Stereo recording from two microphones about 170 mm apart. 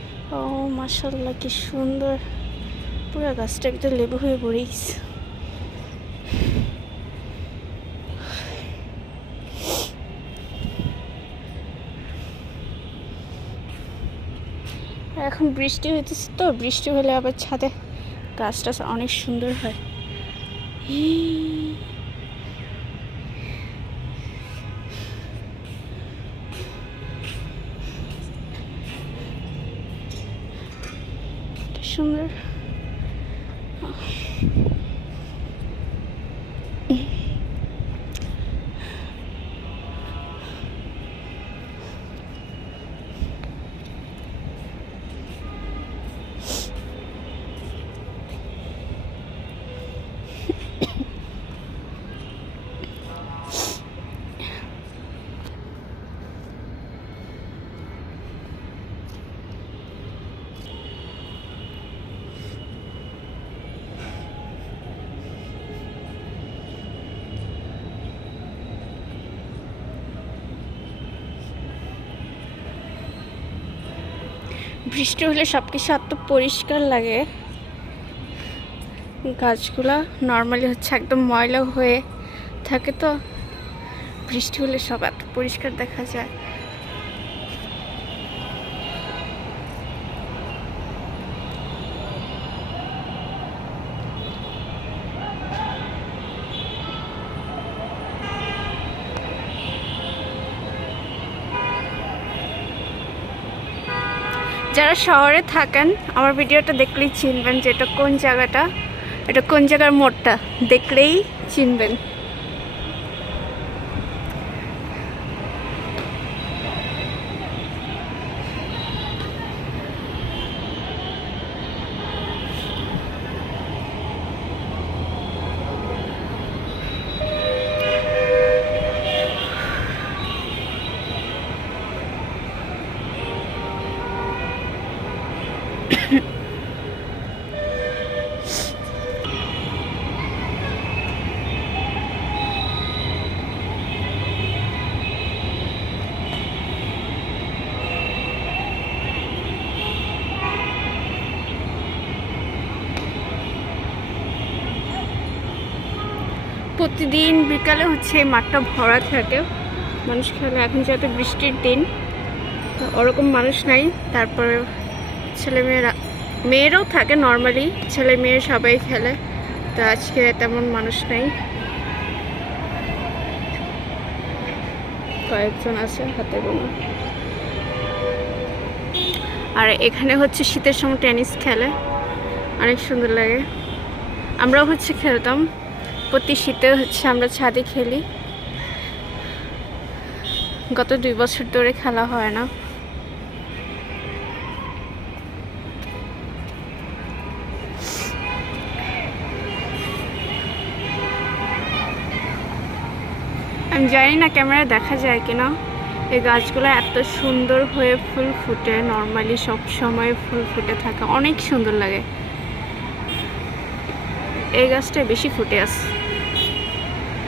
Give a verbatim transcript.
ও মাশাআল্লাহ কি সুন্দর, পুরো গাছটার ভিতরে লেবু হয়ে পড়ে গেছে। এখন বৃষ্টি হইতেছে তো, বৃষ্টি হলে আবার ছাদে গাছটা অনেক সুন্দর হয়। সুন্দর বৃষ্টি হলে সব কিছু এত পরিষ্কার লাগে, গাছগুলা নর্মালি হচ্ছে একদম ময়লা হয়ে থাকে, তো বৃষ্টি হলে সব এত পরিষ্কার দেখা যায়। যারা শহরে থাকেন আমার ভিডিওটা দেখলেই চিনবেন যে এটা কোন জায়গাটা, এটা কোন জায়গার মোড়টা, দেখলেই চিনবেন। প্রতিদিন বিকালে হচ্ছে এই মাঠটা ভরা থাকে মানুষ খেলে। এখন যেহেতু বৃষ্টির দিন ওরকম মানুষ নাই, তারপরে ছেলেমেয়েরা মেয়েরাও থাকে, নর্মালি ছেলে মেয়ে সবাই খেলে, তো আজকে তেমন মানুষ নাই, কয়েকজন আছে হাতে গোনা। আর এখানে হচ্ছে শীতের সময় টেনিস খেলে, অনেক সুন্দর লাগে। আমরাও হচ্ছে খেলতাম, প্রতি শীতে হচ্ছে আমরা ছাদে খেলি। গত দুই বছর ধরে খেলা হয় না। আমি জানি না ক্যামেরা দেখা যায় কিনা, এই গাছগুলো এত সুন্দর হয়ে ফুল ফুটে, নর্মালি সব সময় ফুল ফুটে থাকে, অনেক সুন্দর লাগে। এই গাছটা বেশি ফুটে আছে।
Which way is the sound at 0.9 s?
15° left (ahead or behind).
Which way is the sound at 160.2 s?
35° left (ahead or behind).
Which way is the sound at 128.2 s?
60° left (ahead or behind).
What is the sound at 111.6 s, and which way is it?
A woman's voice, 25° left (ahead or behind).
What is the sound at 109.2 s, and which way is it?
Speech, centre (ahead or behind).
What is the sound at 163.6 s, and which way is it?
A woman's voice, 20° left (ahead or behind).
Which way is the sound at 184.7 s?
20° left (ahead or behind).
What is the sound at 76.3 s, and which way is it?
A woman's voice, 30° left (ahead or behind).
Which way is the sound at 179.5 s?
5° left (ahead or behind).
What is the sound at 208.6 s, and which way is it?
A woman's voice, 5° right (ahead or behind).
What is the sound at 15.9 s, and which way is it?
A woman's voice, 25° left (ahead or behind).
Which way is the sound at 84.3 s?
25° left (ahead or behind).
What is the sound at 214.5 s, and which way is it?
A woman's voice, 5° right (ahead or behind).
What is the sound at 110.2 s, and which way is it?
A woman's voice, 15° left (ahead or behind).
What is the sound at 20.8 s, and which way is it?
Speech, 5° right (ahead or behind).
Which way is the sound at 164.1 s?
5° right (ahead or behind).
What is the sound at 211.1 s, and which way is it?
A woman's voice, 5° right (ahead or behind).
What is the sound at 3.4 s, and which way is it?
Speech, 5° left (ahead or behind).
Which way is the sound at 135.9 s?
5° left (ahead or behind).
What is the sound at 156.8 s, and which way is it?
A woman's voice, 5° left (ahead or behind).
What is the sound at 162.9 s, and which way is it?
Speech, 30° left (ahead or behind).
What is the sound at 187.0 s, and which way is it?
A woman's voice, 20° left (ahead or behind).